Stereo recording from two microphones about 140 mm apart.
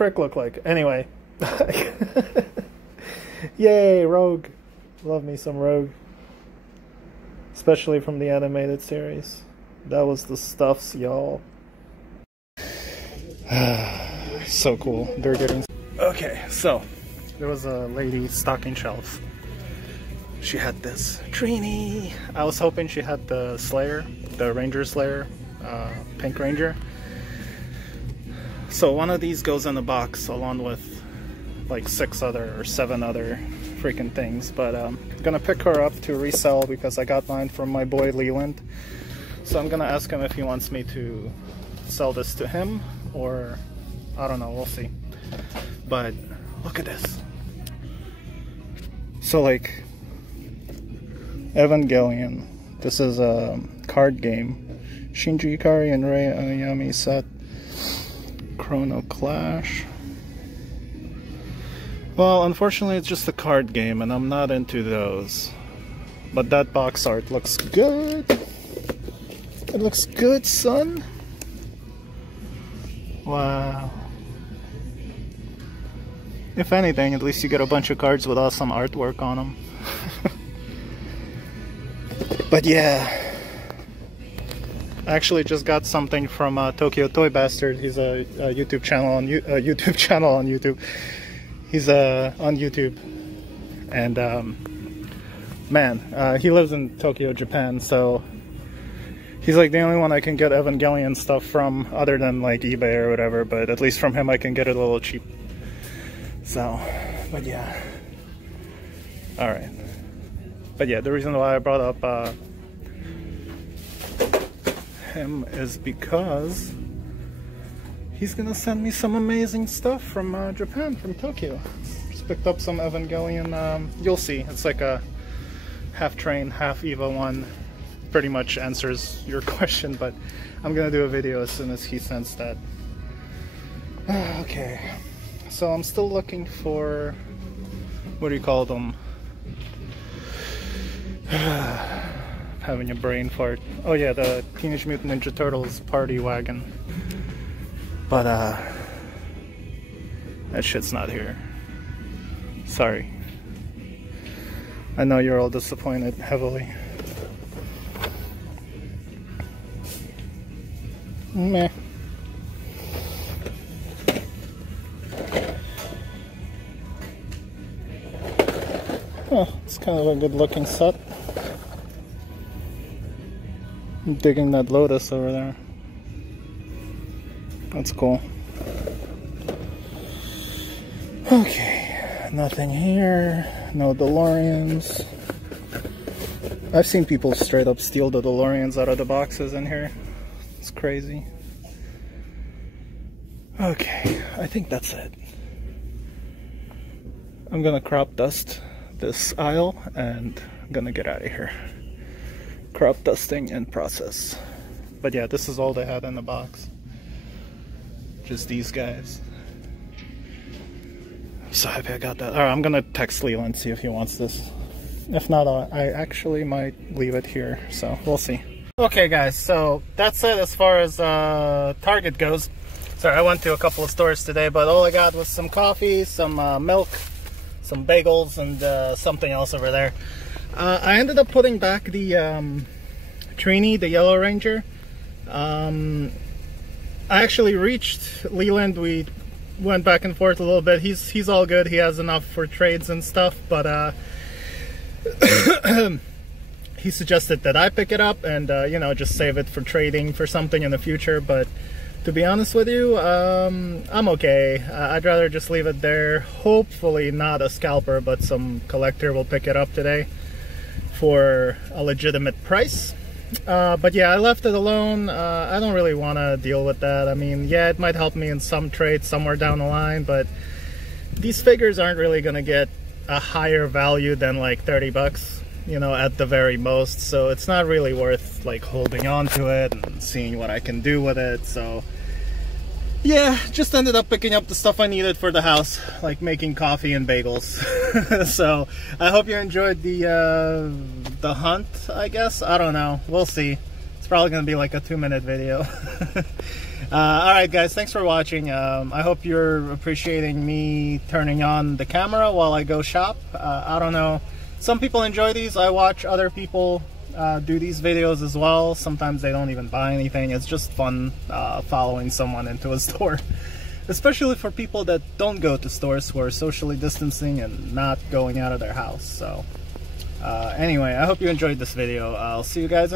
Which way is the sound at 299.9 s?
10° left (ahead or behind).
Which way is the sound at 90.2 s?
35° left (ahead or behind).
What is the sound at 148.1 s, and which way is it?
A man's voice, 30° left (ahead or behind).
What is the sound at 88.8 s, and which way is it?
Speech, 5° right (ahead or behind).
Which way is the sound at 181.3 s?
30° left (ahead or behind).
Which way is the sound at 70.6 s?
5° left (ahead or behind).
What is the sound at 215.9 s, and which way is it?
Speech, 15° left (ahead or behind).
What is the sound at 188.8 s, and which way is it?
Speech, 15° left (ahead or behind).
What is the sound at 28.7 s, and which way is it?
Speech, centre (ahead or behind).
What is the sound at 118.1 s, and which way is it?
Speech, 10° left (ahead or behind).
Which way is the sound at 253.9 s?
5° left (ahead or behind).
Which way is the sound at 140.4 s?
Centre (ahead or behind).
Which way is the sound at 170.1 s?
55° left (ahead or behind).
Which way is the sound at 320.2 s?
15° left (ahead or behind).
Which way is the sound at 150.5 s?
10° left (ahead or behind).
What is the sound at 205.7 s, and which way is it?
A man's voice, 15° right (ahead or behind).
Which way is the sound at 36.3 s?
25° left (ahead or behind).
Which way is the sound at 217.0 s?
25° left (ahead or behind).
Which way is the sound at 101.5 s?
25° left (ahead or behind).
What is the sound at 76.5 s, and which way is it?
Speech, 10° left (ahead or behind).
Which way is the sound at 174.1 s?
35° left (ahead or behind).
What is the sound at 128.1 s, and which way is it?
Speech, centre (ahead or behind).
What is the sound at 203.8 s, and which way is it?
Speech, 25° left (ahead or behind).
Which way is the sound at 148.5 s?
20° left (ahead or behind).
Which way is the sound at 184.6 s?
40° left (ahead or behind).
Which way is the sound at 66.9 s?
30° left (ahead or behind).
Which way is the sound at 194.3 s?
35° left (ahead or behind).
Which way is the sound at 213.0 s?
15° left (ahead or behind).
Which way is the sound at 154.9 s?
20° left (ahead or behind).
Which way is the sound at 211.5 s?
5° left (ahead or behind).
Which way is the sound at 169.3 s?
35° left (ahead or behind).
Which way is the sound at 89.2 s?
20° right (ahead or behind).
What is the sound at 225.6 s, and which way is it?
Speech, 30° right (ahead or behind).